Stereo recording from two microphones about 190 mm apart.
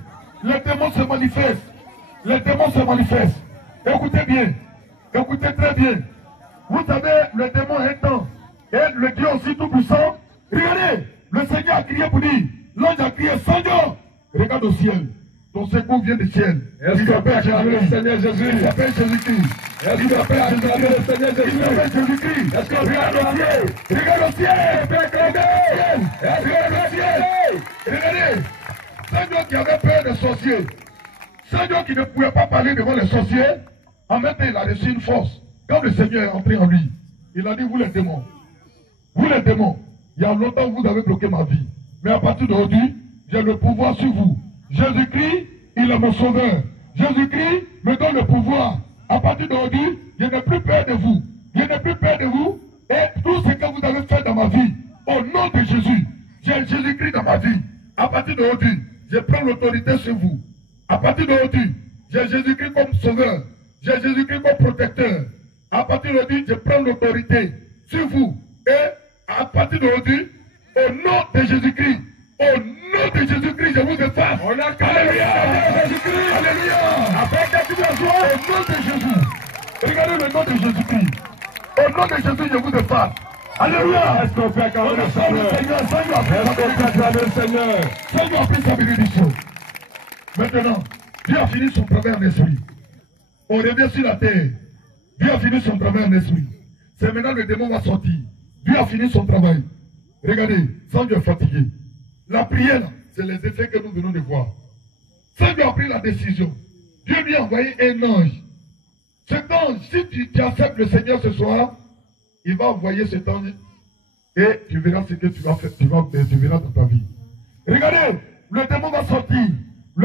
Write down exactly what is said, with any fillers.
Les démons se manifestent. Les démons se manifestent. Écoutez bien. Écoutez très bien. Vous savez, le démon est temps. Et le Dieu aussi tout puissant. Regardez, le Seigneur a crié pour dire. L'ange a crié, Seigneur, regarde au ciel. Ton secours vient du ciel. Il s'appelle le Seigneur Jésus. Il s'appelle Jésus-Christ. Il s'appelle le Seigneur Jésus. Il s'appelle Jésus-Christ. Est-ce que regarde au ciel? Regarde au ciel. Regarde au ciel. Regardez. Seigneur qui avait peur des sorciers. Seigneur qui ne pouvait pas parler devant les sorciers. En même temps, il a reçu une force. Quand le Seigneur est entré en lui, il a dit, vous les démons. Vous les démons. Il y a longtemps que vous avez bloqué ma vie. Mais à partir d'aujourd'hui, j'ai le pouvoir sur vous. Jésus-Christ, il est mon sauveur. Jésus-Christ me donne le pouvoir. À partir d'aujourd'hui, je n'ai plus peur de vous. Je n'ai plus peur de vous. Et tout ce que vous avez fait dans ma vie, au nom de Jésus, j'ai Jésus-Christ dans ma vie. À partir d'aujourd'hui, je prends l'autorité sur vous. À partir d'aujourd'hui, j'ai Jésus-Christ comme sauveur. J'ai Jésus-Christ comme protecteur. À partir d'aujourd'hui, je prends l'autorité sur vous. Et à partir d'aujourd'hui, au nom de Jésus-Christ, au nom de Jésus-Christ, je vous efface. Alléluia. Alléluia. Après que tu as joué, au nom de Jésus. Regardez le nom de Jésus-Christ. Au nom de Jésus, je vous efface. Alléluia. Est-ce qu'on peut accorder le Seigneur? Seigneur, Seigneur, Seigneur. Seigneur a pris sa bénédiction. Maintenant, Dieu a fini son travail en esprit. On revient sur la terre. Dieu a fini son travail en esprit. C'est maintenant le démon va sortir. Dieu a fini son travail. Regardez, Seigneur est fatigué. La prière, c'est les effets que nous venons de voir. Seigneur a pris la décision. Dieu lui a envoyé un ange. Cet ange, si tu, tu acceptes le Seigneur ce soir, il va envoyer cet ange et tu verras ce que tu vas faire, tu, vas, tu verras dans ta vie. Regardez, le démon va sortir.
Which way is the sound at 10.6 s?
50° right (ahead or behind).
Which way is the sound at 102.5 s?
50° left (ahead or behind).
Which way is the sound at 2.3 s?
40° right (ahead or behind).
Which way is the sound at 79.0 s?
55° left (ahead or behind).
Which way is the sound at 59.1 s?
50° left (ahead or behind).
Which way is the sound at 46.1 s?
35° right (ahead or behind).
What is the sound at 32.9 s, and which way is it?
A man's voice, 25° right (ahead or behind).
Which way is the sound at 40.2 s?
35° left (ahead or behind).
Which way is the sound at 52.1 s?
35° right (ahead or behind).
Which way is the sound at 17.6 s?
55° left (ahead or behind).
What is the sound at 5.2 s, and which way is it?
A man's voice, 40° right (ahead or behind).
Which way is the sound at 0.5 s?
40° right (ahead or behind).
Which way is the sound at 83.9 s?
50° right (ahead or behind).